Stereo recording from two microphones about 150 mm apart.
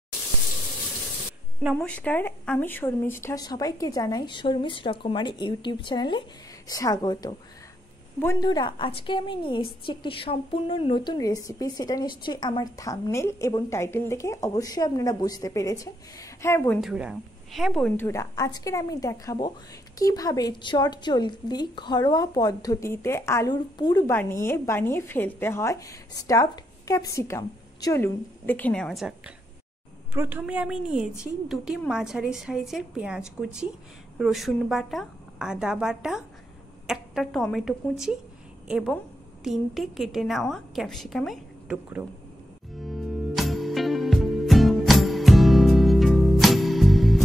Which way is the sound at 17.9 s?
15° left (ahead or behind).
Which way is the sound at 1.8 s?
10° left (ahead or behind).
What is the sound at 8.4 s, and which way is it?
A woman's voice, 30° left (ahead or behind).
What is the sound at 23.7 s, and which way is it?
A woman's voice, 25° left (ahead or behind).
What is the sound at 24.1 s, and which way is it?
A woman's voice, 15° left (ahead or behind).